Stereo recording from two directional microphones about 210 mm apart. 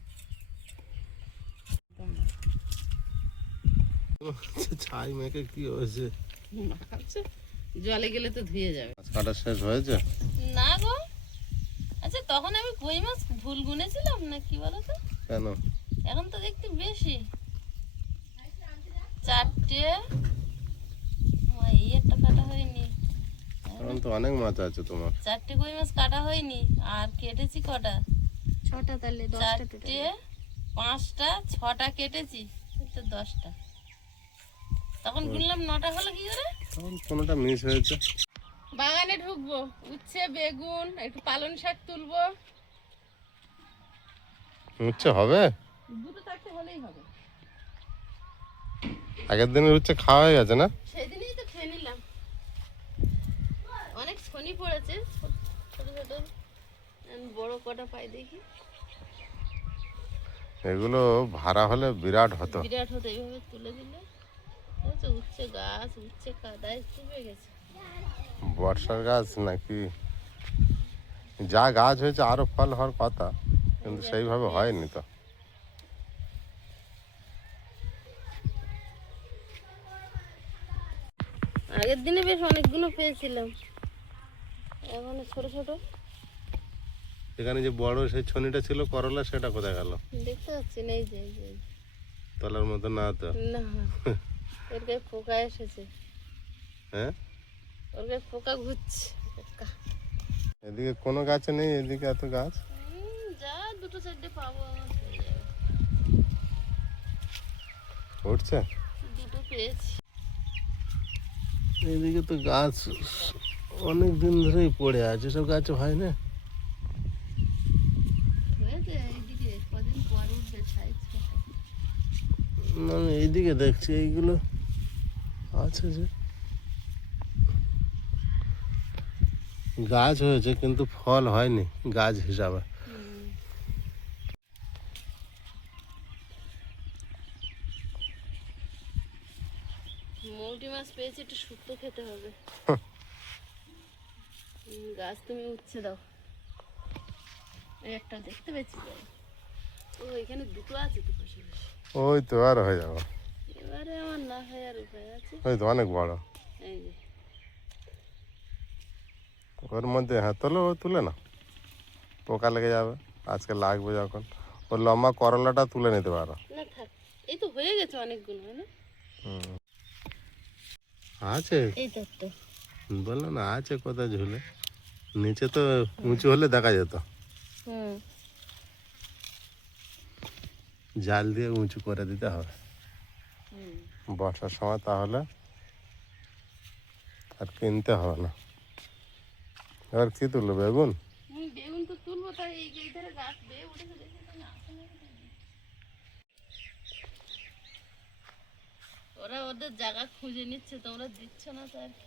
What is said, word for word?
ছাই মেখে কি হয়েছে? জলে গেলে তো ধুয়ে যাবে। মাছ কাটা শেষ হয়েছে? না গো, আচ্ছা তখন আমি কই মাছ ভুল গুনেছিলাম না কি বলো তো? কেন? এখন তো দেখতে বেশি। চারটে এই একটা কাটা হয়নি। এখন তো অনেক মাছ আছে তোমার। চারটে কই মাছ কাটা হয়নি, আর কেটেছি কটা? ছটা। তাহলে দশটা। চারটে, পাঁচটা, ছটা কেটেছি, তো দশটা। তখন গুনলাম নটা হলো কি করে? তখন কোনটা মিস হয়েছে। বাগানে ঢুকবো, উচ্ছে বেগুন একটু পালং শাক তুলবো। উচ্ছে হবে? দুটো থাকতে হলেই হবে। আগের দিনের উচ্ছে খাওয়া হয়ে গেছে না? সেদিনই তো খেয়ে নিলাম। অনেক শনি পড়েছে, ছোট ছোট বড় কটা পাই দেখি। এগুলো ভাড়া হলে বিরাট হতো। বিরাট হতো, এইভাবে তুলে দিলে। উচ্ছে গাছ, উচ্ছে কাদায় ডুবে গেছে। বর্ষার গাছ নাকি? যা গাছ হয়েছে আরো ফল হওয়ার কথা, কিন্তু সেইভাবে হয়নি তো। আগের দিনে বেশ অনেকগুলো পেয়েছিলাম, এখন ছোট ছোট। এখানে যে বড় সেই ছনিটা ছিল করলা, সেটা কোথায় গেল? দেখতে পাচ্ছি না। এই যে তলার মতো না তো? না, এর গায়ে পোকা এসেছে। হ্যাঁ, ওর গায়ে পোকা ঘুরছে। এদিকে কোনো গাছ নেই, এদিকে এত গাছ। যা দুটো চারটে পাবো উঠছে, দুটো পেয়েছি। এদিকে তো গাছ অনেক দিন ধরেই পড়ে আছে, সব গাছ হয় না। আমি এইদিকে দেখছি এইগুলো আছে, যে গাছ হয়েছে কিন্তু ফল হয়নি গাছ হিসাবে। মৌটি মাছ পেয়েছি, একটু শুক্তো খেতে হবে। গাছ তুমি উচ্ছে দাও। একটা দেখতে পেয়েছি, ও এখানে দুটো আছে তো পাশে। ওই তো আর হয়ে যাবে। এবারে আমার না হয় আর উপায় আছে। ওই তো অনেক বড়। এই যে ওর মধ্যে হ্যাঁ তোলো, তুলে না, পোকা লেগে যাবে। আজকে লাগবে যখন, ওর লম্বা করলাটা তুলে নিতে পারো। না থাক, এই তো হয়ে গেছে অনেকগুলো, না? হুম, আছে। এই তো বললো না আছে কোথায় ঝুলে। নিচে তো উঁচু হলে দেখা যেত। হুম, জাল দিয়ে উঁচু করে দিতে হবে বর্ষার সময়, তাহলে আর কিনতে হবে না। এবার কি তুলবো? বেগুন? বেগুন তো তুলবো, তাই এই ধারে গাছ বেয়ে উঠেছে। ওরা ওদের জায়গা খুঁজে নিচ্ছে, তোমরা দিচ্ছ না। তার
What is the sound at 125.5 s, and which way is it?
Speech, 25° left (ahead or behind).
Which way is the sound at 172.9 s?
Centre (ahead or behind).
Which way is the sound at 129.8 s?
30° left (ahead or behind).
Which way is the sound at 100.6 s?
10° left (ahead or behind).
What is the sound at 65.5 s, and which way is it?
Speech, 35° left (ahead or behind).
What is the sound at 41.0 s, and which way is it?
Speech, 50° left (ahead or behind).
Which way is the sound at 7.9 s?
45° left (ahead or behind).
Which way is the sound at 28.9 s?
40° left (ahead or behind).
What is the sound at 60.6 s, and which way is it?
Speech, 10° left (ahead or behind).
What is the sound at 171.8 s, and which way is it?
Cricket, 25° right (ahead or behind).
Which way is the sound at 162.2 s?
10° left (ahead or behind).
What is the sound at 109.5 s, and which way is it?
Speech, 30° left (ahead or behind).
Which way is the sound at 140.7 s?
5° left (ahead or behind).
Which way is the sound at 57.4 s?
40° left (ahead or behind).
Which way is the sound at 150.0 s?
5° left (ahead or behind).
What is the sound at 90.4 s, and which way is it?
Speech, 30° right (ahead or behind).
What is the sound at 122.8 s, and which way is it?
Speech, 5° right (ahead or behind).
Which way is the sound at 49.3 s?
5° left (ahead or behind).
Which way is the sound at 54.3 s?
10° left (ahead or behind).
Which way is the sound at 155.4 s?
15° left (ahead or behind).